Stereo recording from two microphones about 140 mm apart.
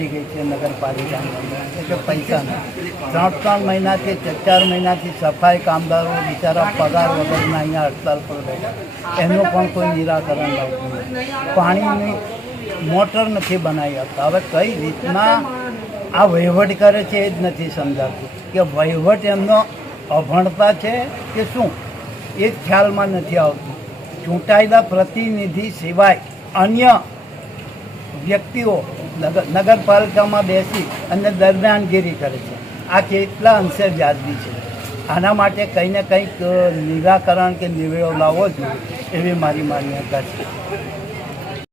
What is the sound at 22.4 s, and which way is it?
A man's voice, 15° left (ahead or behind).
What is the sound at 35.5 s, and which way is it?
A man's voice, 20° left (ahead or behind).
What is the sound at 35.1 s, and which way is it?
A man's voice, 10° left (ahead or behind).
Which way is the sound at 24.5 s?
15° left (ahead or behind).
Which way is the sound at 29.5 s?
20° left (ahead or behind).